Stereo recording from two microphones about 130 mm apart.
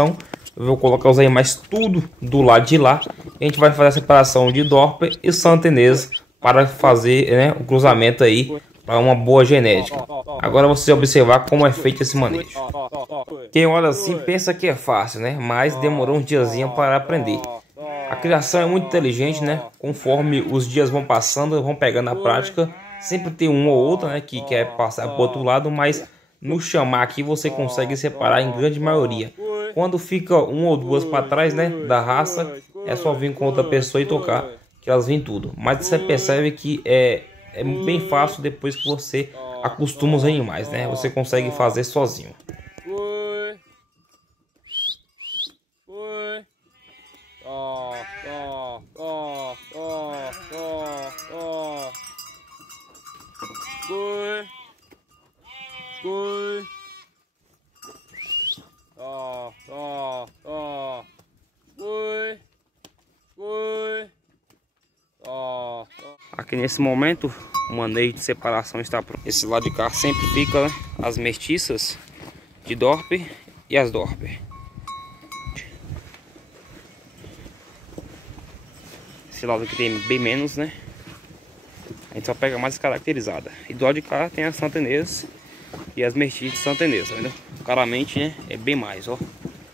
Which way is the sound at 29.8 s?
Centre (ahead or behind).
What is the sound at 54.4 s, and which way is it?
Sheep, 65° right (ahead or behind).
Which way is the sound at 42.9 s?
35° right (ahead or behind).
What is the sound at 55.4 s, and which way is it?
Sheep, 50° right (ahead or behind).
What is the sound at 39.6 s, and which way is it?
Speech, 5° right (ahead or behind).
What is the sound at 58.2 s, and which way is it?
Whistling, 30° right (ahead or behind).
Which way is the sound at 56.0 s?
35° right (ahead or behind).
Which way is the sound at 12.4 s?
30° right (ahead or behind).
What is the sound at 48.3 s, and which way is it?
Sheep, 35° right (ahead or behind).